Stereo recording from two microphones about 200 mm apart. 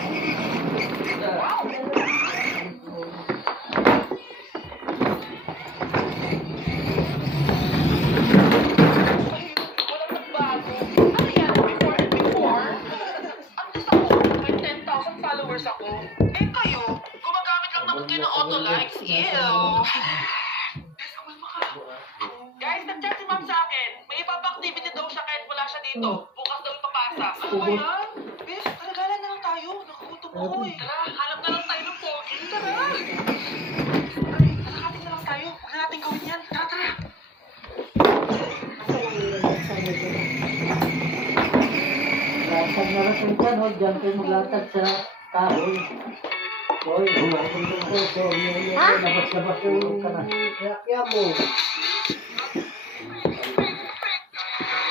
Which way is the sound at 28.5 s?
55° left (ahead or behind).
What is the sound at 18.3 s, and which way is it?
Speech, 60° left (ahead or behind).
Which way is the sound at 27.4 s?
55° left (ahead or behind).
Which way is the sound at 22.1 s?
55° left (ahead or behind).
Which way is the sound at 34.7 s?
55° left (ahead or behind).